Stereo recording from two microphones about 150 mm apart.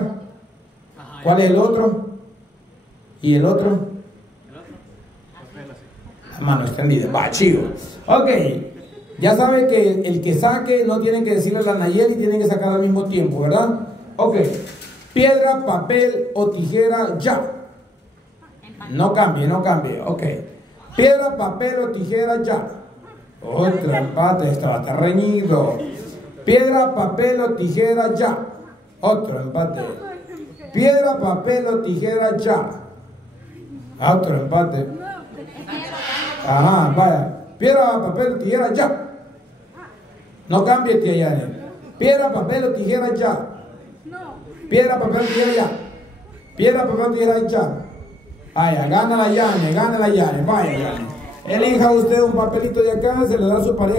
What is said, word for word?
¿Cuál es el otro? ¿Y el otro? La mano extendida. Va, chivo. Ok. Ya sabe que el que saque no tienen que decirle a la Nayeli, tienen que sacar al mismo tiempo, ¿verdad? Ok. Piedra, papel o tijera, ya. No cambie, no cambie. Ok. Piedra, papel o tijera, ya. Otro empate, esto va a estar reñido. Piedra, papel o tijera, ya. Otro empate. Piedra, papel o tijera, ya. Otro empate. Ajá, vaya. Piedra, papel o tijera, ya. No cambie, tía Yani. Piedra, papel o tijera, ya. Piedra, papel o tijera, ya. Piedra, papel o tijera, ya. Vaya, gana la Yani, gana la Yani. Vaya, Yani. Elija usted un papelito de acá, se le da a su pareja.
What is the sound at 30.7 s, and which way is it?
A man's voice, 25° left (ahead or behind).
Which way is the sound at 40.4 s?
30° left (ahead or behind).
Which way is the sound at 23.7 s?
15° right (ahead or behind).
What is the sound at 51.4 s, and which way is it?
A man's voice, 30° left (ahead or behind).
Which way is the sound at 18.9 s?
30° left (ahead or behind).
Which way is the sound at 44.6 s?
30° left (ahead or behind).